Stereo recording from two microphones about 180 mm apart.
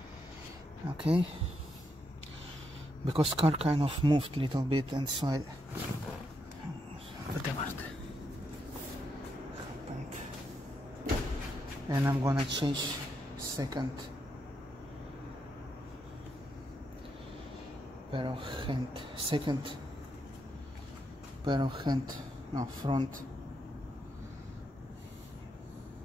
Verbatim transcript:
Okay, because car kind of moved a little bit inside. And I'm gonna change second pair of hand, second pair of hand, no, front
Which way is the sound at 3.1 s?
30° right (ahead or behind).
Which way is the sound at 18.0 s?
30° right (ahead or behind).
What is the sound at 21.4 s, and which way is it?
Speech, 25° right (ahead or behind).